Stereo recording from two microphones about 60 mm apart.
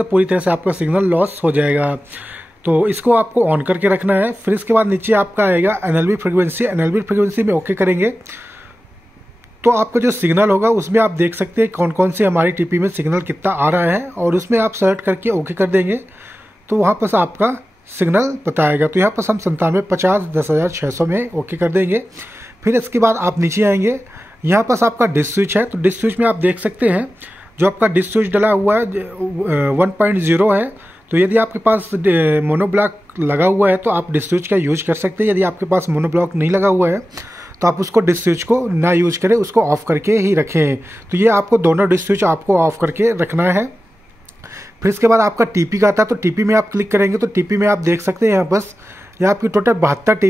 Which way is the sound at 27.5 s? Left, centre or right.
Right.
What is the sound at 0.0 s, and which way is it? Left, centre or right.
A man's voice, right.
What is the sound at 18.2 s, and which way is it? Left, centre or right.
Speech, right.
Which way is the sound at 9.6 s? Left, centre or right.
Right.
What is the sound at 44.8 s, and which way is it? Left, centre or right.
Speech, right.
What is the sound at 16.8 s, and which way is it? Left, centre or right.
Speech, right.